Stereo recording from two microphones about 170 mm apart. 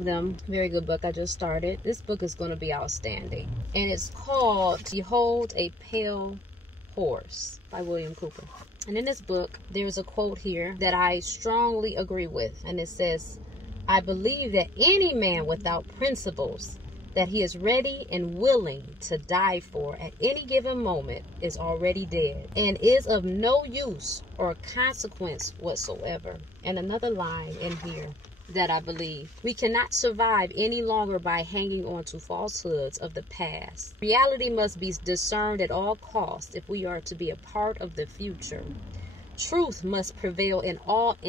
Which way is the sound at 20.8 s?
20° right (ahead or behind).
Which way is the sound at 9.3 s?
20° right (ahead or behind).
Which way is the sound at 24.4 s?
20° right (ahead or behind).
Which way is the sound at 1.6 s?
20° right (ahead or behind).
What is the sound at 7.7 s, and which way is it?
Speech, 15° right (ahead or behind).